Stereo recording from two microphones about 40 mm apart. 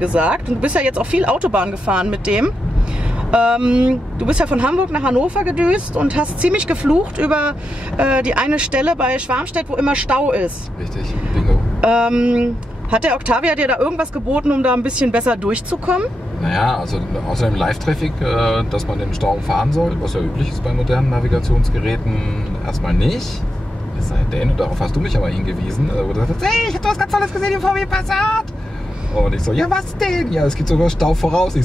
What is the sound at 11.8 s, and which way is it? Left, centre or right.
Speech, right.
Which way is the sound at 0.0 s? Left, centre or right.
Right.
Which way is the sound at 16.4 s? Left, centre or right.
Centre.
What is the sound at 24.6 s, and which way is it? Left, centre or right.
Speech, centre.